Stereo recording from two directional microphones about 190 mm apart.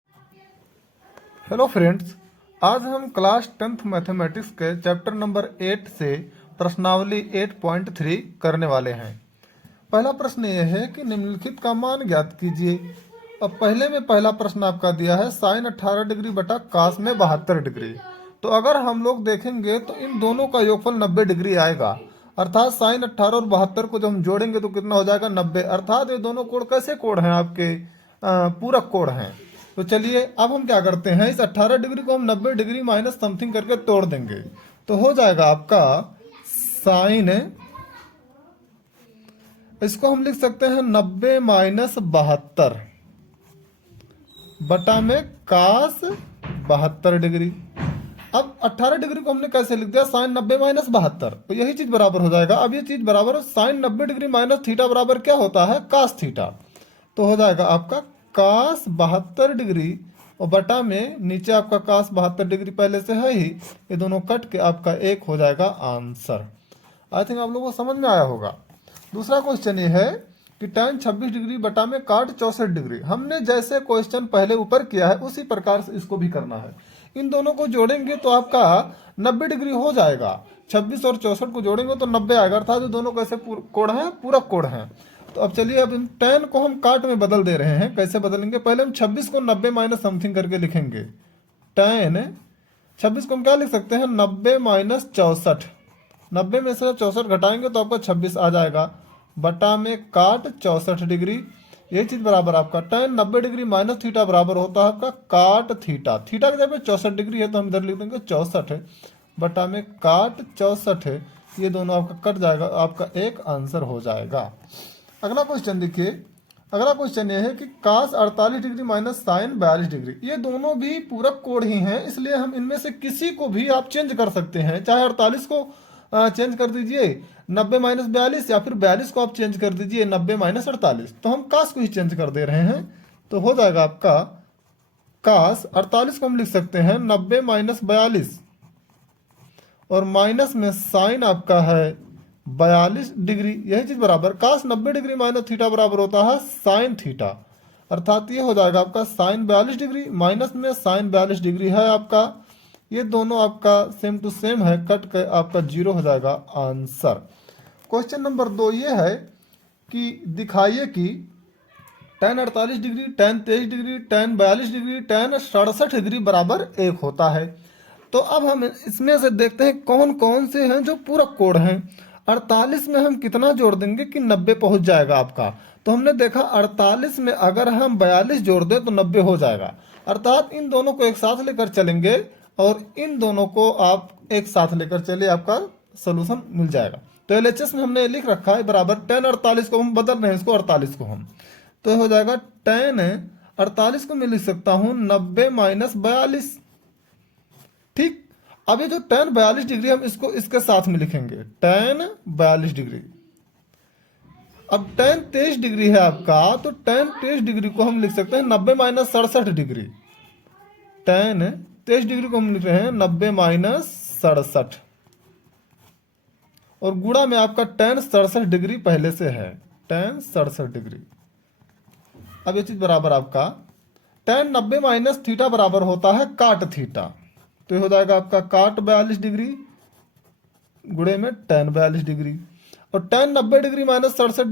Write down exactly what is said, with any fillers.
Hello friends, आज हम class tenth mathematics के चैप्टर नंबर एट से प्रश्नावली एट पॉइंट थ्री करने वाले हैं। पहला प्रश्न यह है कि निम्नलिखित का मान ज्ञात कीजिए। अब पहले में पहला प्रश्न आपका दिया है साइन अठारह डिग्री बटा कास में बहत्तर डिग्री। तो अगर हम लोग देखेंगे तो इन दोनों का योगफल नब्बे डिग्री आएगा, अर्थात साइन अठारह और बहत्तर को जब हम जोड़ेंगे तो कितना हो जाएगा नब्बे। अर्थात ये दोनों कोण कैसे कोण हैं, आपके पूरक कोण हैं। तो चलिए अब हम क्या करते हैं, इस अठारह डिग्री को हम नब्बे डिग्री माइनस समथिंग करके तोड़ देंगे तो हो जाएगा आपका साइन, इसको हम लिख सकते हैं नब्बे माइनस बहत्तर बटा में कास बहत्तर डिग्री। अब अठारह डिग्री को हमने कैसे लिख दिया, साइन नब्बे माइनस बहत्तर, तो यही चीज बराबर हो जाएगा। अब ये चीज बराबर है साइन नब्बे डिग्री माइनस थीटा बराबर क्या होता है, कास थीटा। तो हो जाएगा आपका कास बहत्तर डिग्री और बटा में नीचे आपका कास बहत्तर डिग्री पहले से है ही, ये दोनों कट के आपका एक हो जाएगा आंसर। आई थिंक आप लोगों को समझ में आया होगा। दूसरा क्वेश्चन ये है कि tan छब्बीस डिग्री बटा में काट चौसठ डिग्री। हमने जैसे क्वेश्चन पहले ऊपर किया है उसी प्रकार से इसको भी करना है। इन दोनों को जोड़ेंगे तो आपका नब्बे डिग्री हो जाएगा। छब्बीस और चौसठ को जोड़ेंगे तो नब्बे आएगा, अर्थात दोनों कैसे कोण हैं, पूरक कोण हैं। तो अब चलिए अब इन tan को हम काट में बदल दे रहे हैं। कैसे बदलेंगे, पहले हम छब्बीस को नब्बे माइनस समथिंग करके लिखेंगे। tan छब्बीस को हम क्या लिख सकते हैं, नब्बे माइनस चौसठ। नब्बे में से चौसठ घटाएंगे तो आपका छब्बीस आ जाएगा, बटा में काट चौसठ डिग्री। ये चीज बराबर आपका tan नब्बे डिग्री माइनस थीटा बराबर होता है आपका काट थीटा। थीटा की जगह पे चौसठ डिग्री है तो हम इधर लिख देंगे चौसठ है बटा में काट चौसठ है। ये दोनों आपका कट जाएगा, आपका एक आंसर हो जाएगा। अगला क्वेश्चन देखिए। अगला क्वेश्चन ये है कि कास अड़तालीस डिग्री माइनस साइन बयालीस डिग्री। ये दोनों भी पूरक कोण ही हैं, इसलिए हम इनमें से किसी को भी आप चेंज कर सकते हैं। चाहे अड़तालीस को चेंज कर दीजिए नब्बे माइनस बयालीस, या फिर बयालीस को आप चेंज कर दीजिए नब्बे माइनस अड़तालीस। तो हम कास को ही चेंज कर दे रहे हैं तो हो जाएगा आपका कास अड़तालीस को हम लिख सकते हैं नब्बे माइनस बयालीस और माइनस में साइन आपका है बयालीस डिग्री। यही चीज बराबर कास नब्बे डिग्री माइनस थीटा बराबर होता है साइन थीटा, अर्थात ये हो जाएगा आपका साइन बयालीस डिग्री माइनस में साइन बयालीस डिग्री है आपका। ये दोनों आपका सेम टू सेम है, कट के आपका जीरो हो जाएगा आंसर। क्वेश्चन नंबर दो ये है कि दिखाइए कि tan अड़तालीस डिग्री, tan तेईस डिग्री, tan बयालीस डिग्री, tan सड़सठ डिग्री बराबर एक होता है। तो अब हम इसमें से देखते हैं कौन कौन से हैं जो पूरक कोण हैं। अड़तालीस में हम कितना जोड़ देंगे कि नब्बे पहुंच जाएगा आपका। तो हमने देखा अड़तालीस में अगर हम बयालीस जोड़ दें तो नब्बे हो जाएगा, अर्थात इन दोनों को एक साथ लेकर चलेंगे और इन दोनों को आप एक साथ लेकर चलिए, आपका सोल्यूशन मिल जाएगा। तो एल एच एस में हमने लिख रखा है बराबर tan अड़तालीस को हम बदल रहे हैं, इसको अड़तालीस को हम, तो हो जाएगा tan अड़तालीस को मैं लिख सकता हूं नब्बे माइनस बयालीस। ठीक, अब ये जो tan बयालीस डिग्री हम इसको इसके साथ में लिखेंगे tan बयालीस डिग्री। अब tan तेईस डिग्री है आपका, तो tan तेईस डिग्री को हम लिख सकते हैं नब्बे माइनस सड़सठ डिग्री। tan तेईस डिग्री को हम लिख रहे हैं नब्बे माइनस सड़सठ और गुणा में आपका tan सड़सठ डिग्री पहले से है, tan सड़सठ डिग्री। अब ये चीज बराबर आपका tan नब्बे माइनस थीटा बराबर होता है काट थीटा। तो ये हो जाएगा आपका काट बयालीस डिग्री गुणे में tan बयालीस डिग्री और tan नब्बे डिग्री माइनस सड़सठ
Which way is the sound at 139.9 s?
40° left (ahead or behind).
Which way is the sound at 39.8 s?
50° left (ahead or behind).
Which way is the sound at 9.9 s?
20° left (ahead or behind).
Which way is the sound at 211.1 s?
40° left (ahead or behind).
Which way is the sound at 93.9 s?
40° left (ahead or behind).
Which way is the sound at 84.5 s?
20° left (ahead or behind).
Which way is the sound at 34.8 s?
50° left (ahead or behind).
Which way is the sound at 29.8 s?
30° left (ahead or behind).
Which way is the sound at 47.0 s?
40° left (ahead or behind).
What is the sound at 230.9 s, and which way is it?
Speech, 50° left (ahead or behind).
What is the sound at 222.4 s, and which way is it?
Speech, 40° left (ahead or behind).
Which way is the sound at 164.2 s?
35° left (ahead or behind).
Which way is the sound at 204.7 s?
40° left (ahead or behind).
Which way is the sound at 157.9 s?
20° left (ahead or behind).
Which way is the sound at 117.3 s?
25° left (ahead or behind).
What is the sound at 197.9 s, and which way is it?
Speech, 40° left (ahead or behind).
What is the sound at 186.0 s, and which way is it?
Speech, 35° left (ahead or behind).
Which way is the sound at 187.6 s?
35° left (ahead or behind).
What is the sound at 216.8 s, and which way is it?
Speech, 40° left (ahead or behind).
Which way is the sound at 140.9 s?
40° left (ahead or behind).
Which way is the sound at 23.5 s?
25° left (ahead or behind).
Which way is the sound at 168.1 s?
40° left (ahead or behind).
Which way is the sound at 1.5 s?
10° left (ahead or behind).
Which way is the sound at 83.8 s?
10° right (ahead or behind).